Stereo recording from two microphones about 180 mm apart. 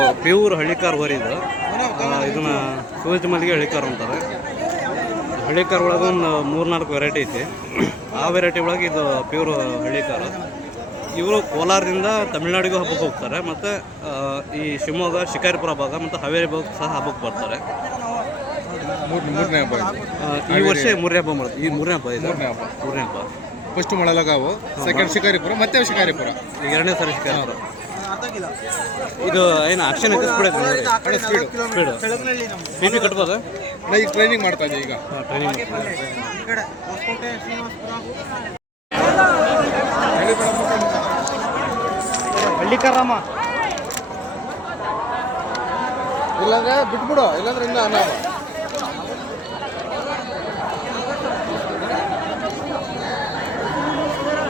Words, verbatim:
Pure Hallikar ಹೋರಿ ಇದು. ಇದನ್ನ ಸೂಜಿ ಮಲ್ಲಿಗೆ ಹಳ್ಳಿಕಾರ್ ಅಂತಾರೆ. ಹಳ್ಳಿಕಾರ್ ಒಳಗೆ ಒಂದು ಮೂರು ನಾಲ್ಕು ವೆರೈಟಿ ಐತಿ. ಆ ವೆರೈಟಿ ಒಳಗೆ ಇದು ಪ್ಯೂರ್ ಹಳ್ಳಿಕಾರು. ಇವರು ಕೋಲಾರದಿಂದ ತಮಿಳ್ನಾಡಿಗೂ ಹಬ್ಬಕ್ಕೆ ಹೋಗ್ತಾರೆ, ಮತ್ತು ಈ ಶಿವಮೊಗ್ಗ, ಶಿಕಾರಿಪುರ ಭಾಗ ಮತ್ತು ಹಾವೇರಿ ಭಾಗಕ್ಕೆ ಸಹ ಹಬ್ಬಕ್ಕೆ ಬರ್ತಾರೆ. ಮೂರನೇ ಹಬ್ಬ ಈ ವರ್ಷ ಮೂರನೇ ಹಬ್ಬ ಮಾಡೋದು. ಈ ಮೂರನೇ ಹಬ್ಬ ಇದು ಮೂರನೇ ಹಬ್ಬ ಮೂರನೇ ಹಬ್ಬ ಫಸ್ಟ್ ಮೊಳಲಗಾವು, ಸೆಕೆಂಡ್ ಶಿಕಾರಿಪುರ, ಮತ್ತೆ ಶಿಕಾರಿಪುರ, ಈಗ ಎರಡನೇ ಸಾರಿ ಶಿಕಾರಿಪುರ. ಇದು ಏನು ಆಕ್ಷನ್ ಐತೆ ಸ್ಪೀಡ್ ಐತೆ ಸ್ಪೀಡ್ ಸ್ಪೀಡು ಬಿ ಪಿ ಕಟ್ಬೋದು. ಈಗ ಟ್ರೈನಿಂಗ್ ಮಾಡ್ತಾ ಇದೆ. ಈಗ ಟ್ರೈನಿಂಗ್ ಹಳ್ಳಿಕಾರಮ್ಮ ಇಲ್ಲಾಂದ್ರೆ ಬಿಟ್ಬಿಡು, ಇಲ್ಲಾಂದ್ರೆ ಇಲ್ಲ ಅನ್ನ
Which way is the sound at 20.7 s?
5° left (ahead or behind).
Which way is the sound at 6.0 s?
5° left (ahead or behind).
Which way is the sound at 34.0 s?
80° left.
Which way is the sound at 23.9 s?
85° left.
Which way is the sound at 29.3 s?
30° left (ahead or behind).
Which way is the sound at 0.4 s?
5° left (ahead or behind).